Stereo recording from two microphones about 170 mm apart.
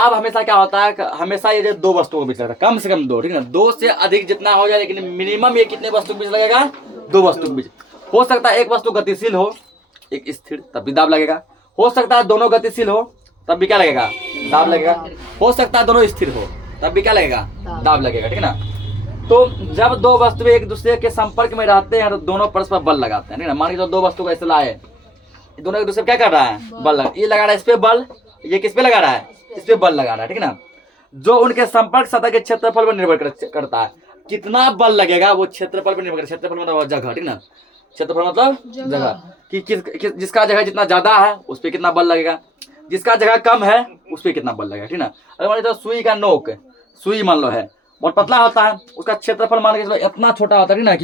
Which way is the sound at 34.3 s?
35° right (ahead or behind).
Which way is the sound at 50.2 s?
60° left (ahead or behind).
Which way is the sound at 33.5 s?
20° right (ahead or behind).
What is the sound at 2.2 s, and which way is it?
Speech, 25° right (ahead or behind).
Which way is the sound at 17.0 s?
60° right (ahead or behind).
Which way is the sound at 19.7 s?
Centre (ahead or behind).